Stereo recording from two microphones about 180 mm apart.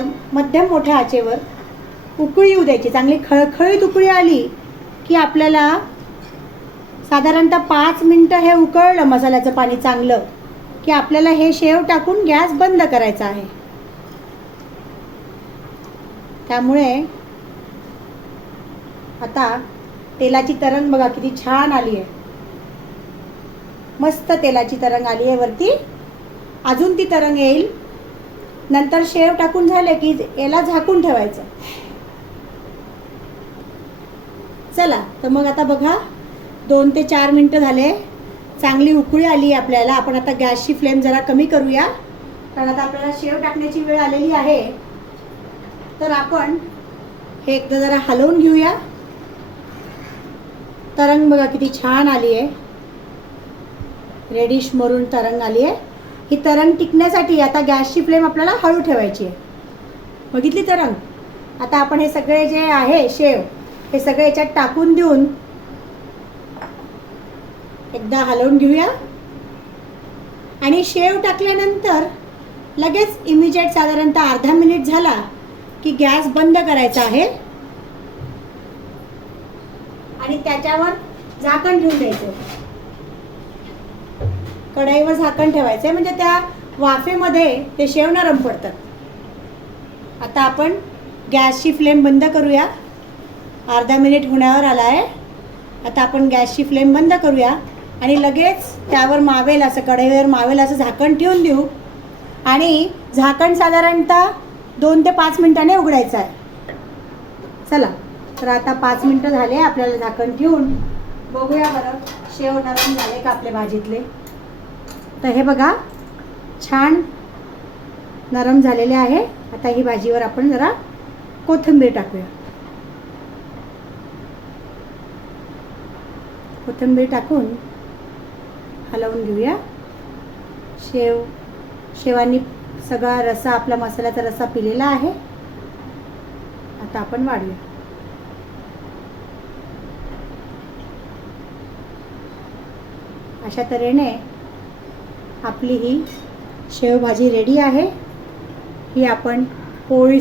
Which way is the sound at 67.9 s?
35° right (ahead or behind).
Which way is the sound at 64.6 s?
15° right (ahead or behind).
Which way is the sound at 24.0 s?
10° right (ahead or behind).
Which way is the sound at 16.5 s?
Centre (ahead or behind).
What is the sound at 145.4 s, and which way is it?
A woman's voice, 15° right (ahead or behind).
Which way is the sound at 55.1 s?
25° right (ahead or behind).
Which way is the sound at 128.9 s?
10° right (ahead or behind).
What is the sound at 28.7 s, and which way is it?
A woman's voice, 30° right (ahead or behind).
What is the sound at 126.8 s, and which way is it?
A child's voice, 15° right (ahead or behind).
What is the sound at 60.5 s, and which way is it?
A woman's voice, 35° right (ahead or behind).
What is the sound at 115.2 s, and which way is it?
A child's voice, 10° right (ahead or behind).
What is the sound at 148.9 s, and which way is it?
A woman's voice, 10° right (ahead or behind).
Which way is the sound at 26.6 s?
35° right (ahead or behind).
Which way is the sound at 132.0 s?
10° right (ahead or behind).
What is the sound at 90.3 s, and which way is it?
A woman's voice, 30° right (ahead or behind).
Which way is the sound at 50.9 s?
25° right (ahead or behind).